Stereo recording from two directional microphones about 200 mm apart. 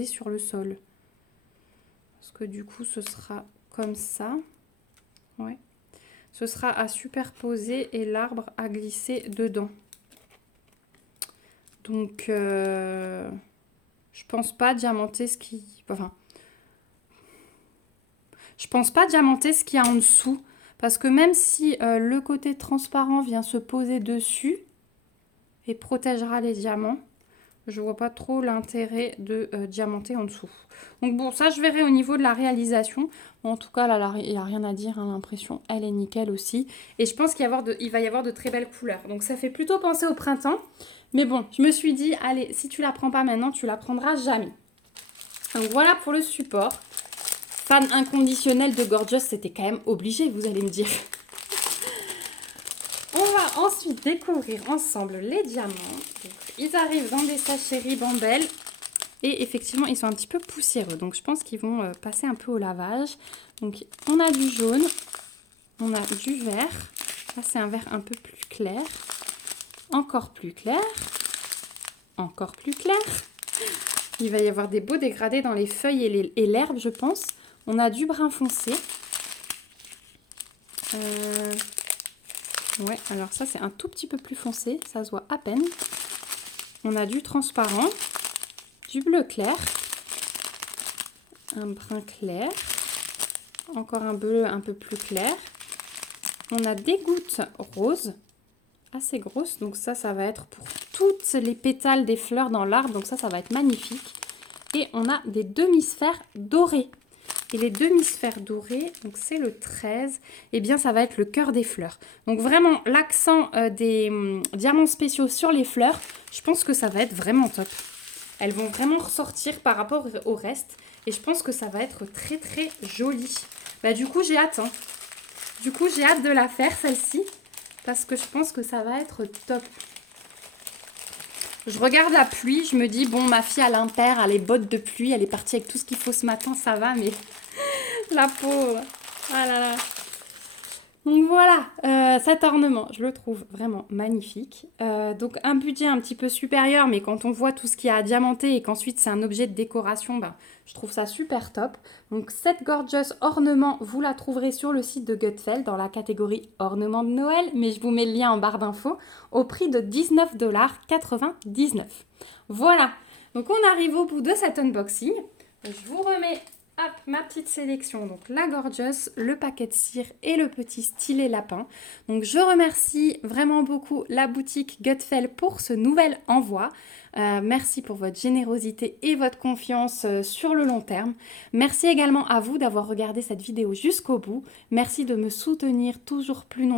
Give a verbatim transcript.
sur le sol. Parce que du coup, ce sera comme ça. Ouais. Ce sera à superposer et l'arbre à glisser dedans. Donc, euh, je pense pas diamanter ce qui... Enfin, je pense pas diamanter ce qu'il y a en dessous. Parce que même si euh, le côté transparent vient se poser dessus et protégera les diamants, je vois pas trop l'intérêt de euh, diamanter en dessous. Donc bon, ça je verrai au niveau de la réalisation. Bon, en tout cas, là, il n'y a rien à dire. Hein, l'impression, elle est nickel aussi. Et je pense qu'il va y avoir de très belles couleurs. Donc ça fait plutôt penser au printemps. Mais bon, je me suis dit, allez, si tu la prends pas maintenant, tu la prendras jamais. Donc voilà pour le support. Fan inconditionnel de Gorgeous, c'était quand même obligé, vous allez me dire. On va ensuite découvrir ensemble les diamants. Donc, ils arrivent dans des sachets Ribambelle. Et effectivement, ils sont un petit peu poussiéreux. Donc, je pense qu'ils vont euh, passer un peu au lavage. Donc, on a du jaune. On a du vert. Là, c'est un vert un peu plus clair. Encore plus clair. Encore plus clair. Il va y avoir des beaux dégradés dans les feuilles et l'herbe, je pense. On a du brun foncé. Euh... Ouais, alors ça, c'est un tout petit peu plus foncé. Ça se voit à peine. On a du transparent. Du bleu clair. Un brun clair. Encore un bleu un peu plus clair. On a des gouttes roses. Assez grosses. Donc ça, ça va être pour toutes les pétales des fleurs dans l'arbre. Donc ça, ça va être magnifique. Et on a des demi-sphères dorées. Et les demi-sphères dorées, donc c'est le treize, et bien ça va être le cœur des fleurs. Donc vraiment l'accent euh, des hum, diamants spéciaux sur les fleurs, je pense que ça va être vraiment top. Elles vont vraiment ressortir par rapport au reste. Et je pense que ça va être très très joli. Bah du coup j'ai hâte. Hein. Du coup j'ai hâte de la faire celle-ci. Parce que je pense que ça va être top. Je regarde la pluie, je me dis, bon, ma fille à l'impair, elle a les bottes de pluie, elle est partie avec tout ce qu'il faut ce matin, ça va, mais la pauvre. Ah là là. Donc voilà, euh, cet ornement, je le trouve vraiment magnifique. Euh, donc un budget un petit peu supérieur, mais quand on voit tout ce qu'il y a à diamanter et qu'ensuite c'est un objet de décoration, ben, je trouve ça super top. Donc cette Gorgeous ornement, vous la trouverez sur le site de Gutfeld dans la catégorie ornement de Noël, mais je vous mets le lien en barre d'infos, au prix de dix-neuf dollars quatre-vingt-dix-neuf. Voilà, donc on arrive au bout de cet unboxing. Je vous remets... Hop, ma petite sélection, donc la Gorgeous, le paquet de cire et le petit stylet lapin. Donc je remercie vraiment beaucoup la boutique Gutfeld pour ce nouvel envoi. Euh, merci pour votre générosité et votre confiance euh, sur le long terme. Merci également à vous d'avoir regardé cette vidéo jusqu'au bout. Merci de me soutenir toujours plus nombreux.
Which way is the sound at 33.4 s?
30° left (ahead or behind).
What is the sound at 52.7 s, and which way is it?
Speech, 30° left (ahead or behind).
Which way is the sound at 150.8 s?
30° left (ahead or behind).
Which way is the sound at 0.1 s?
45° left (ahead or behind).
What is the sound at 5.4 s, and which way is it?
Speech, 40° left (ahead or behind).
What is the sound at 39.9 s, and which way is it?
Speech, 15° left (ahead or behind).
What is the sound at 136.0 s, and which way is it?
A woman's voice, 50° left (ahead or behind).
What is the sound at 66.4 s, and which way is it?
Speech, 35° left (ahead or behind).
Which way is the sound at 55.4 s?
50° left (ahead or behind).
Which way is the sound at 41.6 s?
45° left (ahead or behind).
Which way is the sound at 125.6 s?
55° left (ahead or behind).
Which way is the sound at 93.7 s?
30° left (ahead or behind).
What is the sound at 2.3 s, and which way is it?
Speech, 45° left (ahead or behind).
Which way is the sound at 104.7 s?
25° left (ahead or behind).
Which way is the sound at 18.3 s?
45° left (ahead or behind).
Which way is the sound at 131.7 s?
50° left (ahead or behind).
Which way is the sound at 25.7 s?
40° left (ahead or behind).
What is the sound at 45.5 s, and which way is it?
A woman's voice, 30° left (ahead or behind).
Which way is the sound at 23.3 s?
35° left (ahead or behind).